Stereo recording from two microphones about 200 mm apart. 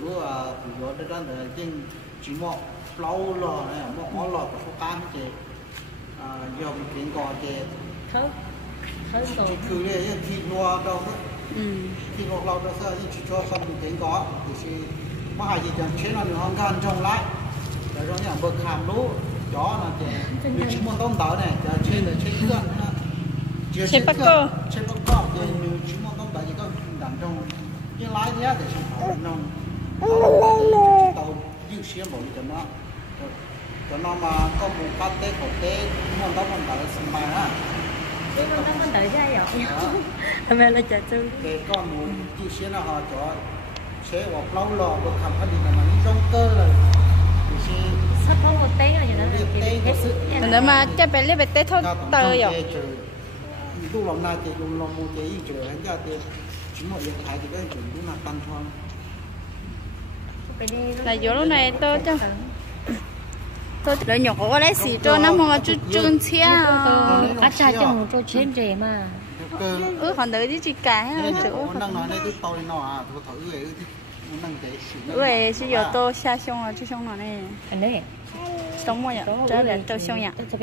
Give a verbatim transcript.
Bữa phụ gió đó là trên chỉ mọ lâu lò này mọ mỏ lò của số cam thì giờ mình chuyển gọi thì thớt thớt rồi cứ đây thì loa đâu đó thì loa lâu đó sao chỉ cho xong mình chuyển gọi thì mà hai gì chẳng chế là mình không gan trong lái để cho nhà bậc hàm lú chó là thì mình chỉ muốn tông tỏi này trên là trên cơn trên bắc cơ trên bắc cơ thì mình chỉ muốn tông tỏi chỉ có đằng trong cái lái thế để chỉ nông tàu dự xuyên bộ cho nó cho nó mà có một phát tế của tế muốn tông muốn tỏi sân bay á muốn tông muốn tỏi ra vậy hôm nay là chạy tư để có một dự xuyên là họ cho chế hoặc lâu lò được làm cái gì là mình trong cơ là sắp có một té rồi đó nếu mà cho bé lấy bé té thôi tơi rồi lúc lòng này thì lúc lòng một cái gì trời hay ra thì chúng mọi người thấy thì cái chuyện cũng là tăng thôi là chỗ lúc này tôi cho tôi đợi nhọc có lấy xì cho nó mà chút trơn chia ăn cha cho một chỗ trên rẻ mà ứ còn đợi đi chỉ cái chỗ đang nói đây cái tàu này nọ à tôi thử về ui chỉ giờ tôi xa xong rồi chứ xong rồi này anh đấy sống rồi nhỉ, trở lại tôi xong nhỉ.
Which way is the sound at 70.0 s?
15° left (ahead or behind).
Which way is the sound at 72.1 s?
30° left (ahead or behind).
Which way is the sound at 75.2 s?
10° left (ahead or behind).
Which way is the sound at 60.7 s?
25° left (ahead or behind).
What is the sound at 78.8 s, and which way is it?
Speech, 10° left (ahead or behind).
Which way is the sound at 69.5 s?
20° left (ahead or behind).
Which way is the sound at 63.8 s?
10° left (ahead or behind).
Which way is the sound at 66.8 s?
45° right (ahead or behind).